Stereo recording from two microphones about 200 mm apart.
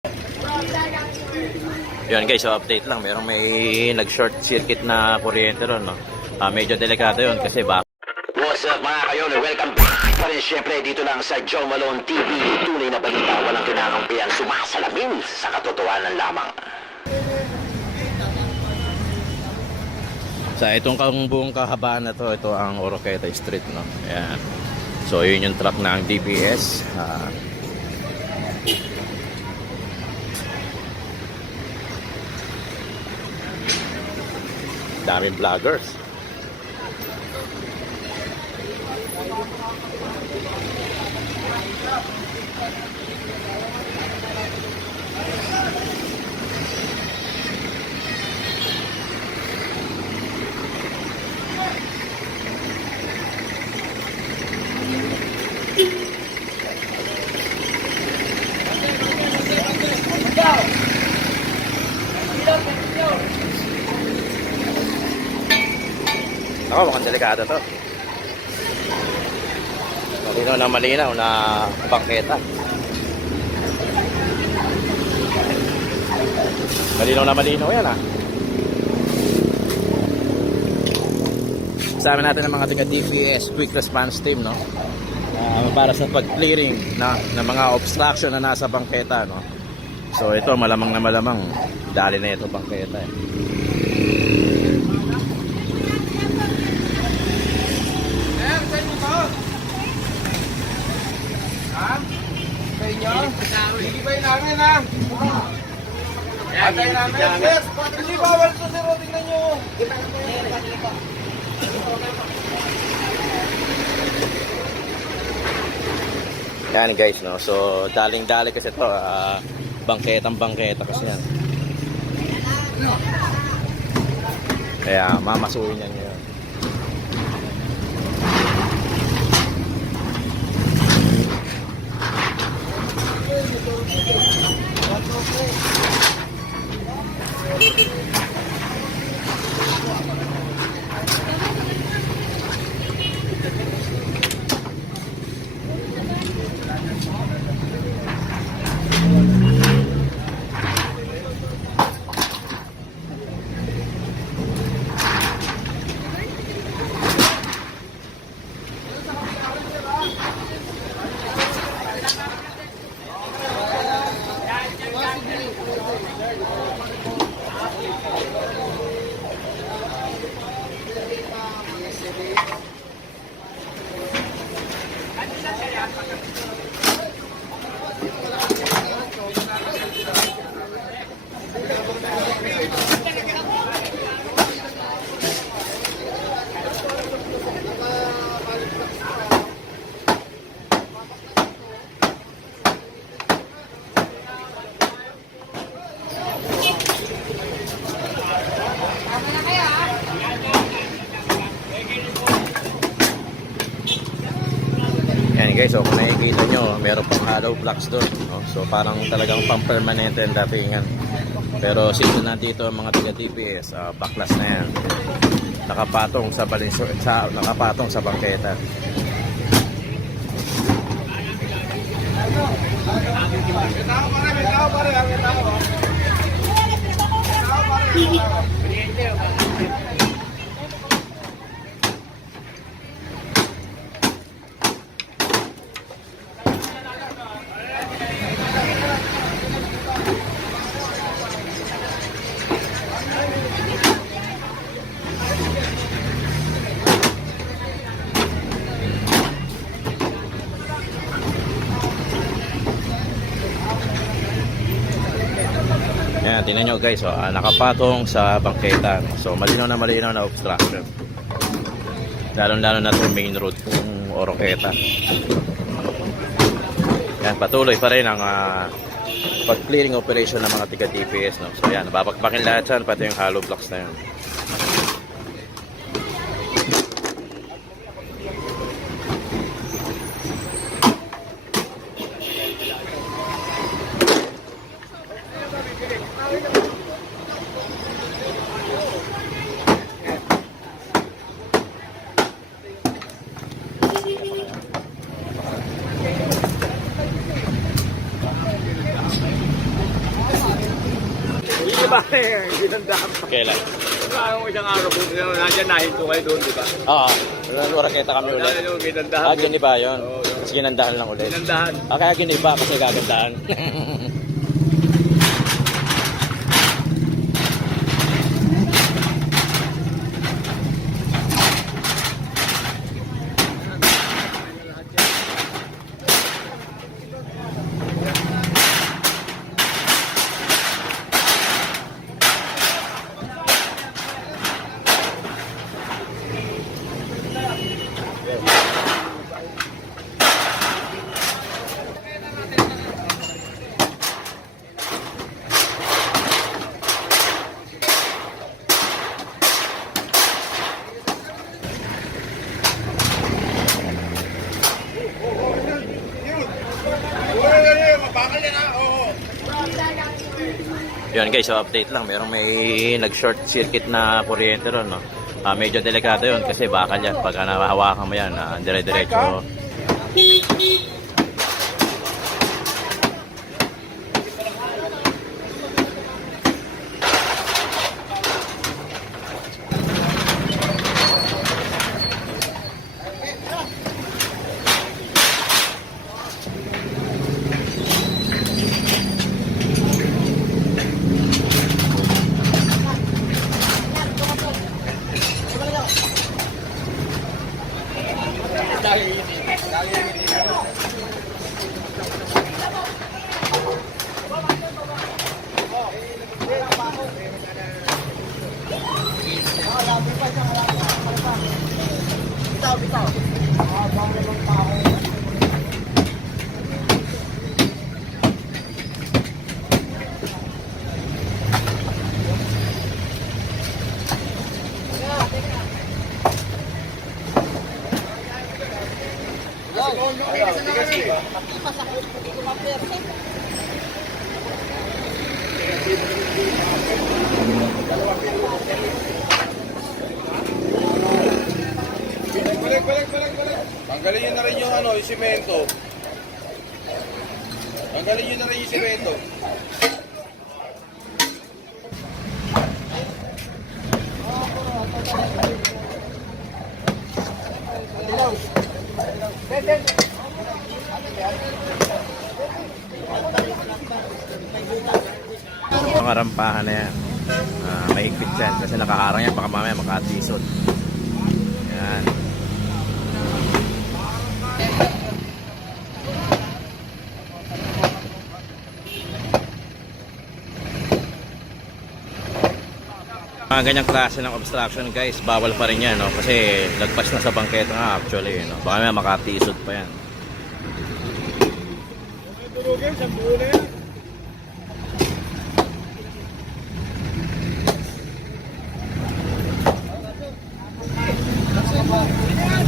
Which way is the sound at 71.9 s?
5° left (ahead or behind).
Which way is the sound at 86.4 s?
20° left (ahead or behind).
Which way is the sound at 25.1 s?
5° left (ahead or behind).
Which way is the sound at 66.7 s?
20° left (ahead or behind).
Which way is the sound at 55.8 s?
45° right (ahead or behind).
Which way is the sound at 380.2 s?
5° right (ahead or behind).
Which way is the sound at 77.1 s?
10° left (ahead or behind).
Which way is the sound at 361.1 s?
Centre (ahead or behind).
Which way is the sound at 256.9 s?
10° left (ahead or behind).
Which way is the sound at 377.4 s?
Centre (ahead or behind).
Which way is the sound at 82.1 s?
10° left (ahead or behind).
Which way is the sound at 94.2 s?
60° right (ahead or behind).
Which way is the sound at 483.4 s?
5° left (ahead or behind).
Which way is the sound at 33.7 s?
55° right (ahead or behind).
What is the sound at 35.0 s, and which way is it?
Speech, 20° left (ahead or behind).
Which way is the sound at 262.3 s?
10° left (ahead or behind).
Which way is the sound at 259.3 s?
15° left (ahead or behind).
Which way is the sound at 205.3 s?
15° left (ahead or behind).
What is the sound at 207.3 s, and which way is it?
Speech, 15° left (ahead or behind).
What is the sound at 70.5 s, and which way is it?
Speech, 10° left (ahead or behind).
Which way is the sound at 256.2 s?
20° left (ahead or behind).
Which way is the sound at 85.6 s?
35° left (ahead or behind).